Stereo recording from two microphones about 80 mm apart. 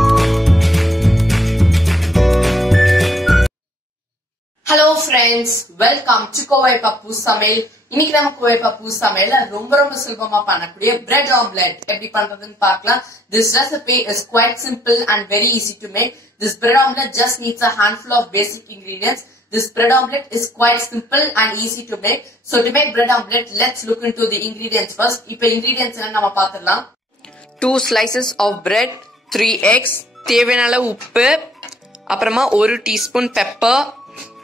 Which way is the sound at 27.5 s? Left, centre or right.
Centre.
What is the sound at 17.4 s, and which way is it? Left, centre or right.
A woman's voice, left.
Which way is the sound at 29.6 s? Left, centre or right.
Centre.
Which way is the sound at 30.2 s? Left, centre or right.
Centre.